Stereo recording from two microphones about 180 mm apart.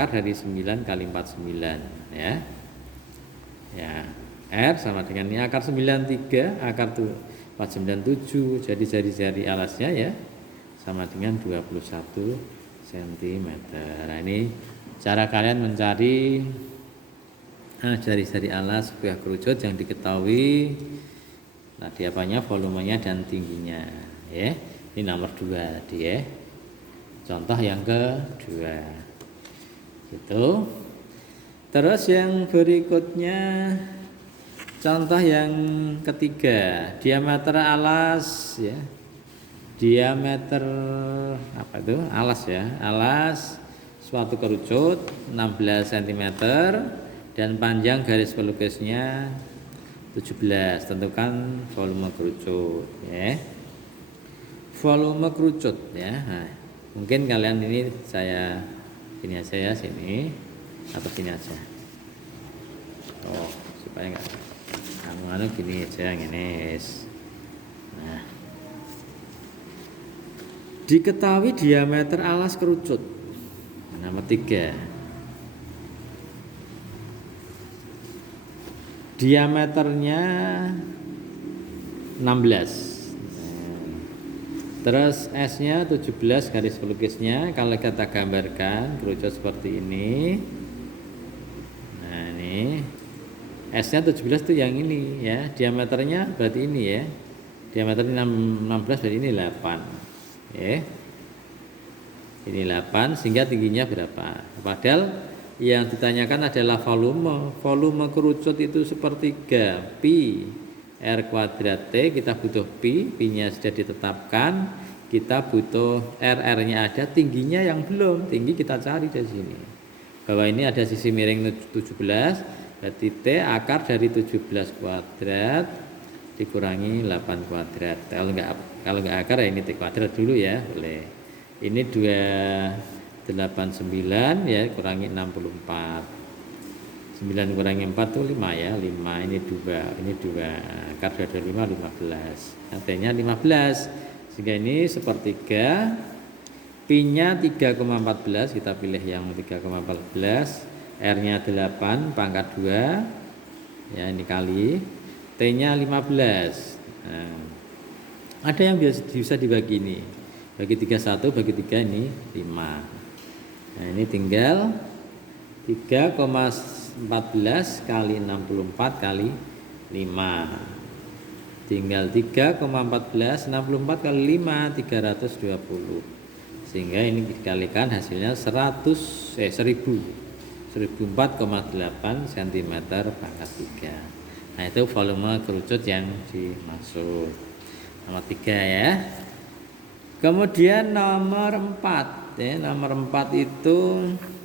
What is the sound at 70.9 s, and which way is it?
Speech, 55° right (ahead or behind).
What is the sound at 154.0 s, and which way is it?
A man's voice, 50° right (ahead or behind).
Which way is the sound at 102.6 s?
50° right (ahead or behind).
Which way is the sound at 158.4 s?
50° right (ahead or behind).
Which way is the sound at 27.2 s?
50° right (ahead or behind).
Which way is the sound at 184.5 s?
55° right (ahead or behind).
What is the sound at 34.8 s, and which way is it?
Speech, 55° right (ahead or behind).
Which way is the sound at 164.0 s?
50° right (ahead or behind).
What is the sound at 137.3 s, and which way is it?
Speech, 55° right (ahead or behind).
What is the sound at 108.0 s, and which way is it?
A man's voice, 50° right (ahead or behind).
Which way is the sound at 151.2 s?
50° right (ahead or behind).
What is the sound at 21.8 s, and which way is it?
Speech, 55° right (ahead or behind).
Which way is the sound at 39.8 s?
45° right (ahead or behind).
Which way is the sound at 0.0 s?
55° right (ahead or behind).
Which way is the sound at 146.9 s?
50° right (ahead or behind).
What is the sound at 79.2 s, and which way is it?
Speech, 45° right (ahead or behind).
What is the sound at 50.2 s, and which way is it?
Speech, 55° right (ahead or behind).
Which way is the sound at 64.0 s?
55° right (ahead or behind).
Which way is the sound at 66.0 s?
55° right (ahead or behind).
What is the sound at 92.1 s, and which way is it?
Vehicle, 50° right (ahead or behind).